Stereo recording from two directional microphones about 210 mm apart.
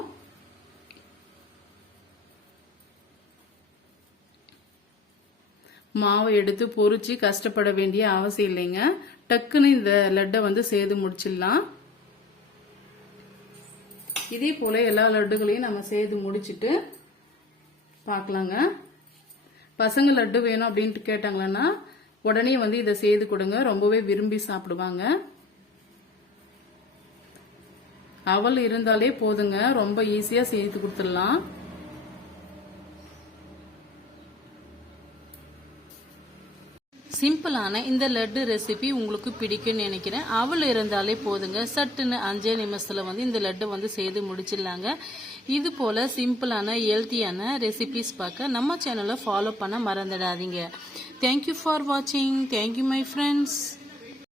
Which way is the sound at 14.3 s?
45° left (ahead or behind).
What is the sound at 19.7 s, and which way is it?
Speech, 50° left (ahead or behind).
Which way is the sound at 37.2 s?
Centre (ahead or behind).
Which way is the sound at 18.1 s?
45° left (ahead or behind).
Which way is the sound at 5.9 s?
55° left (ahead or behind).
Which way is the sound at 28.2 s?
55° left (ahead or behind).